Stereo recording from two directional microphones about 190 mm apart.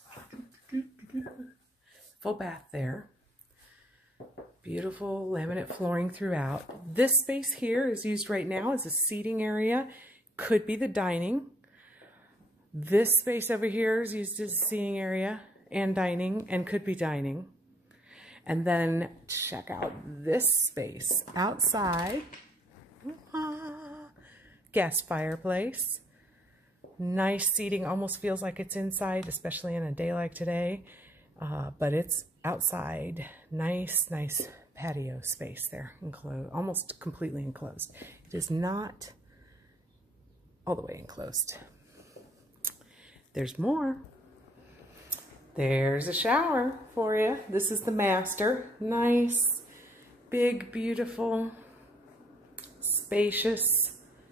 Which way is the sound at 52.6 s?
10° right (ahead or behind).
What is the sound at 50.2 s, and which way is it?
Speech, 10° right (ahead or behind).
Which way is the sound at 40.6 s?
15° right (ahead or behind).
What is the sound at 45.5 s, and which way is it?
Speech, 5° right (ahead or behind).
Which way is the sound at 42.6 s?
5° right (ahead or behind).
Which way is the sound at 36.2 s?
10° right (ahead or behind).